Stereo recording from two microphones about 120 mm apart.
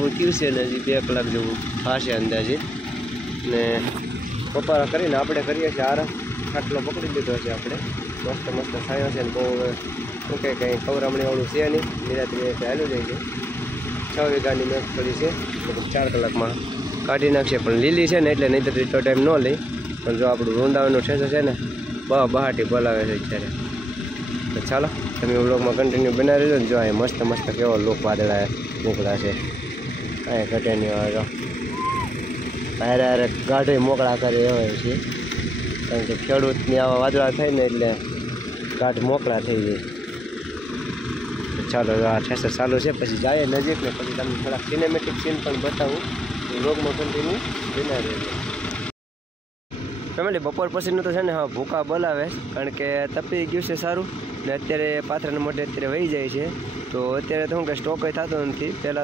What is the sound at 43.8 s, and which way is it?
Speech, 5° left (ahead or behind).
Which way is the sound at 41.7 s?
5° left (ahead or behind).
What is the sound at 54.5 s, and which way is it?
Speech, 25° right (ahead or behind).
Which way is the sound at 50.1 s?
15° right (ahead or behind).